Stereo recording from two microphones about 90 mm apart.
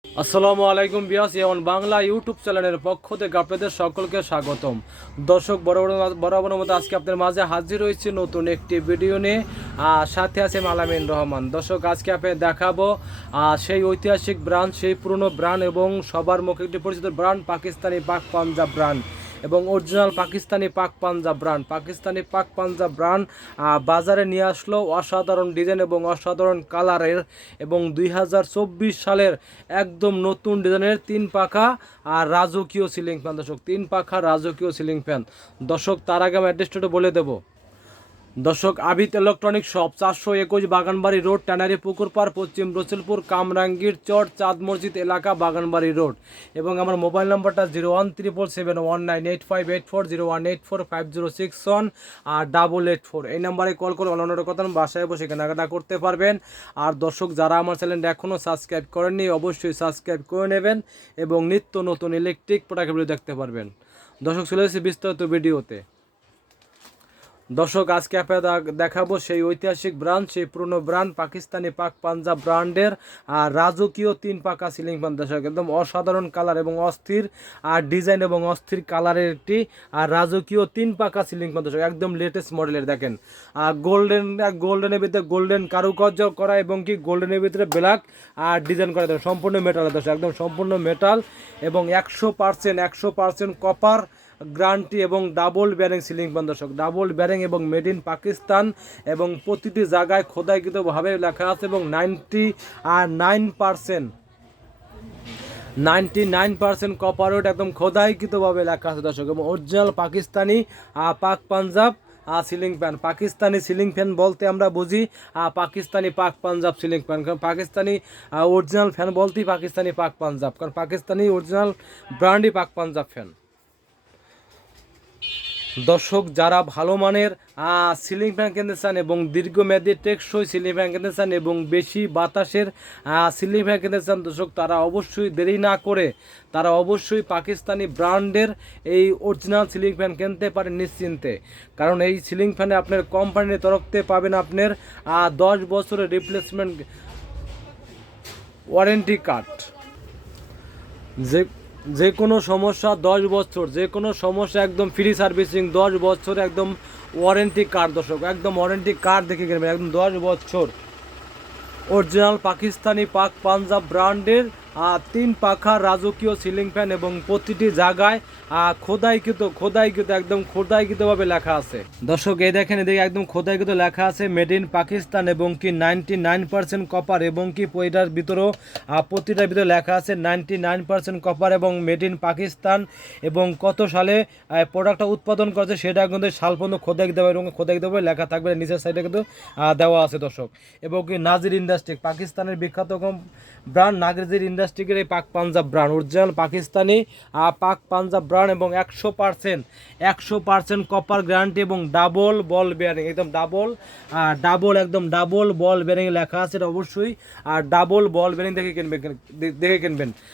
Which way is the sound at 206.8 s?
30° right (ahead or behind).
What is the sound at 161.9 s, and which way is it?
Speech, 25° right (ahead or behind).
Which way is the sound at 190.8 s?
10° left (ahead or behind).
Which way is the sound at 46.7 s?
15° right (ahead or behind).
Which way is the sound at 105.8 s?
30° right (ahead or behind).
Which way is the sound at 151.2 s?
40° right (ahead or behind).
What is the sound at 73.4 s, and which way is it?
Speech, 35° right (ahead or behind).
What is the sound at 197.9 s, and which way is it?
Speech, 35° right (ahead or behind).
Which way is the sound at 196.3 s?
25° right (ahead or behind).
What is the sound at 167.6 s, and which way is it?
Speech, 20° right (ahead or behind).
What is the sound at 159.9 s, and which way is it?
Speech, centre (ahead or behind).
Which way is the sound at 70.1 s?
20° right (ahead or behind).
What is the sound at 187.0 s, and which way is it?
Speech, 20° right (ahead or behind).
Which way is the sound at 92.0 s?
30° right (ahead or behind).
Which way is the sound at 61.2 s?
30° right (ahead or behind).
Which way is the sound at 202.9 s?
15° left (ahead or behind).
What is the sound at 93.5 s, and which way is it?
Speech, 35° right (ahead or behind).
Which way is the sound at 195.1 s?
15° right (ahead or behind).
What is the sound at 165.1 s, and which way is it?
Speech, 40° right (ahead or behind).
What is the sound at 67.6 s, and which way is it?
Speech, 25° right (ahead or behind).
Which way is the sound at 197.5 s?
20° right (ahead or behind).